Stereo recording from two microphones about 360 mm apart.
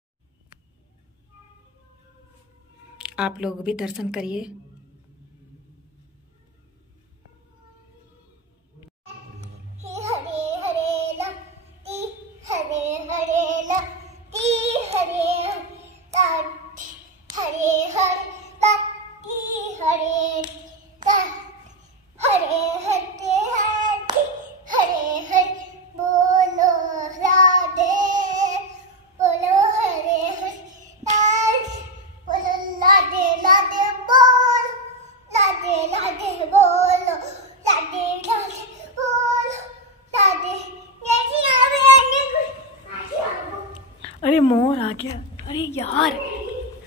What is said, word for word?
आप लोग भी दर्शन करिए। हरे हरे लक्ष्मी हरे हरे लक्ष्मी हरे हरे हरे लक्ष्मी हरे हरे हरे हरे हरे हरे बोलो राधे बोलो हरे हरे बोलो लाडे लाडे बोल लाडे लाडे बोलो लाडे लाडे बोलो लाडे। अरे मोर आ गया। अरे यार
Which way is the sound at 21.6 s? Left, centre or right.
Centre.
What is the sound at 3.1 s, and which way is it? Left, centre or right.
Speech, centre.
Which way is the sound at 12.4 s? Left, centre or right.
Centre.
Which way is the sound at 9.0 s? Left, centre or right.
Centre.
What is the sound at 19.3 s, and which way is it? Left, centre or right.
Child singing, centre.